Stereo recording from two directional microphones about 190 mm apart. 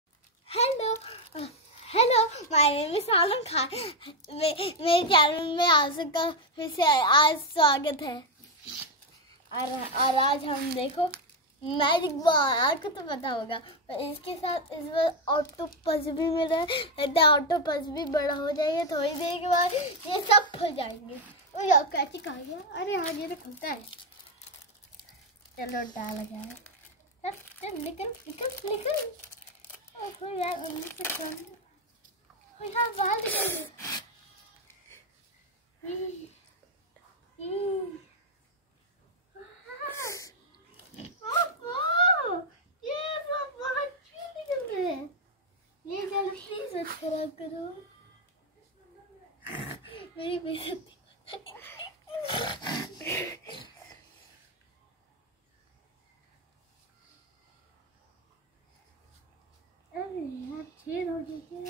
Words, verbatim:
Hello hello my name is सालन खान। मेरे channel में आप सबका फिर से आज स्वागत है। और, और आज हम देखो मैजिक बॉल, आपको तो पता होगा। इसके साथ इस बार ऑक्टोपस भी मिल रहा है। ऑक्टोपस भी बड़ा हो जाएगा थोड़ी देर के बाद, ये सब खुल जाएंगे। और कैसे कहा गया? अरे हाँ ये तो खुलता है। चलो डाला जाए, चल निकल निकल निकल। ओह यार उन्नीस से कम यार बाहर निकल। ये चल प्लीज मत खराब करो मेरी बेइज्जती। अरे यार छेद हो गया।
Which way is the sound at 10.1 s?
30° left (ahead or behind).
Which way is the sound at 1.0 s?
30° left (ahead or behind).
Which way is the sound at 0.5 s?
35° left (ahead or behind).